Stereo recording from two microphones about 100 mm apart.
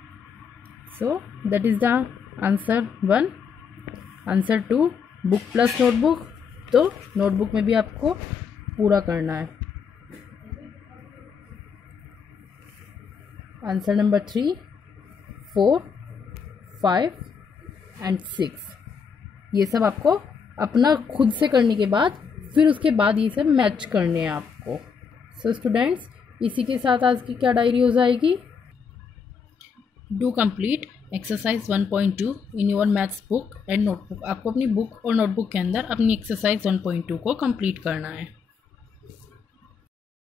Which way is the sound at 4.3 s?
15° right (ahead or behind).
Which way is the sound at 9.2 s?
30° right (ahead or behind).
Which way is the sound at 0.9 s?
20° right (ahead or behind).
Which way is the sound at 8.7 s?
40° right (ahead or behind).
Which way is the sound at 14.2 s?
50° right (ahead or behind).